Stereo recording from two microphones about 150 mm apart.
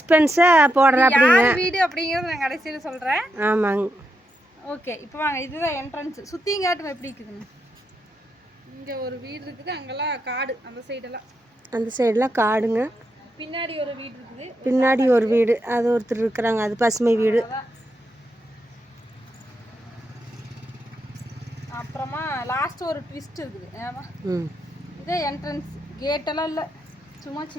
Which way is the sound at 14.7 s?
20° right (ahead or behind).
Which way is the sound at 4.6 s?
15° left (ahead or behind).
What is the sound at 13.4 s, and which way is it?
Speech, 35° right (ahead or behind).